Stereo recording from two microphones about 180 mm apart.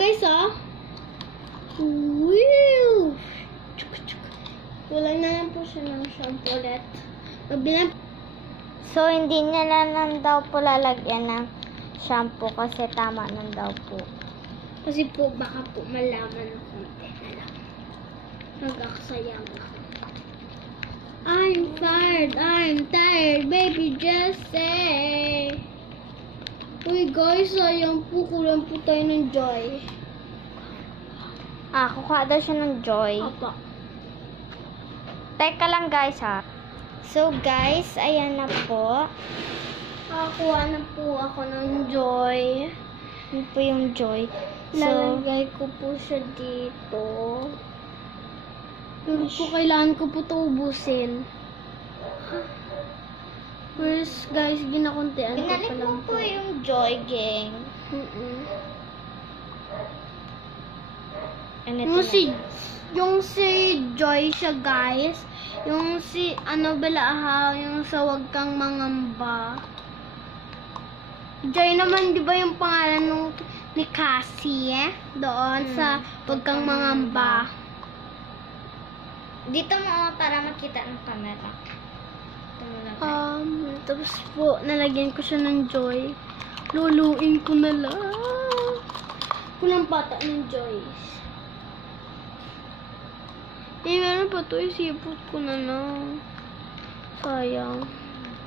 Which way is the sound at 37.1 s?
45° right (ahead or behind).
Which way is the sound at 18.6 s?
45° left (ahead or behind).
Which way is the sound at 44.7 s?
15° right (ahead or behind).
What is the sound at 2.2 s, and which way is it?
Cat, 45° left (ahead or behind).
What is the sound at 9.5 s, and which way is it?
Child singing, 5° left (ahead or behind).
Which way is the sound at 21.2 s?
50° left (ahead or behind).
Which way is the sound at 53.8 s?
15° left (ahead or behind).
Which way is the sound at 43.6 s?
45° right (ahead or behind).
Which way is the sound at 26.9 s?
50° left (ahead or behind).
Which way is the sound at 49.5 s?
20° left (ahead or behind).